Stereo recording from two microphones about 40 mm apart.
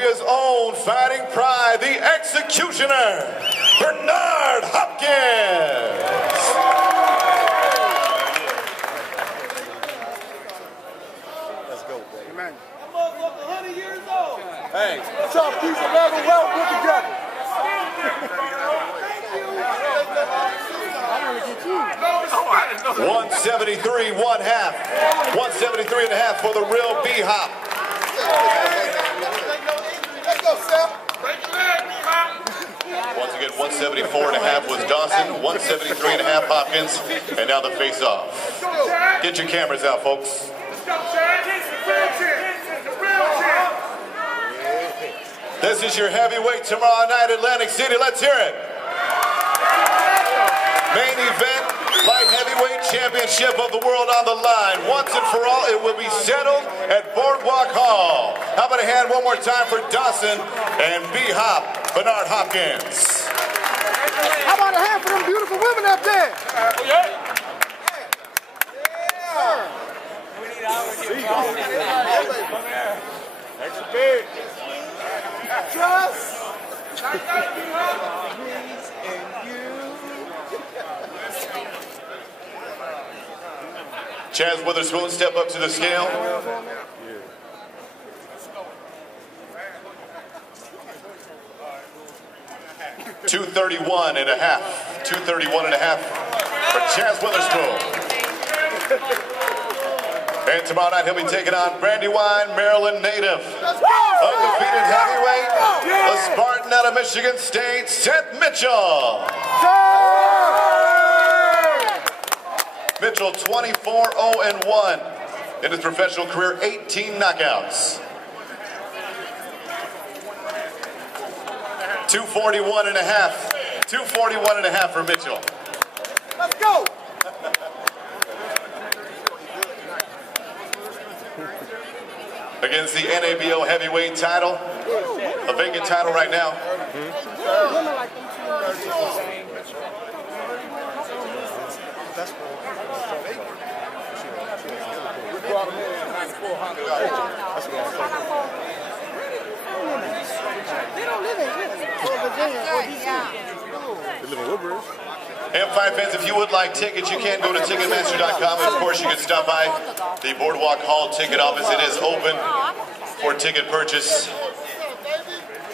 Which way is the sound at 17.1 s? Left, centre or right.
Centre.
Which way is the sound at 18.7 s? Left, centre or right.
Centre.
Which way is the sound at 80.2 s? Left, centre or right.
Centre.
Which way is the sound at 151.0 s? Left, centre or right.
Centre.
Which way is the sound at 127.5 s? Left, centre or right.
Left.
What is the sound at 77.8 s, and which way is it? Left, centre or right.
Chatter, centre.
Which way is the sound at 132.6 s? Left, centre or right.
Centre.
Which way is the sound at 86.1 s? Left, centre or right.
Centre.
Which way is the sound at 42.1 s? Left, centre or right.
Right.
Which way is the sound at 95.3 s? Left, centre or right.
Centre.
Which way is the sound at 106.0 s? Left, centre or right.
Centre.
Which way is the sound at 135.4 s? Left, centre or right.
Centre.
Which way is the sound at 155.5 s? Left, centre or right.
Centre.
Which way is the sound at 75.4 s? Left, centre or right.
Left.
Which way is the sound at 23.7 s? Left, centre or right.
Centre.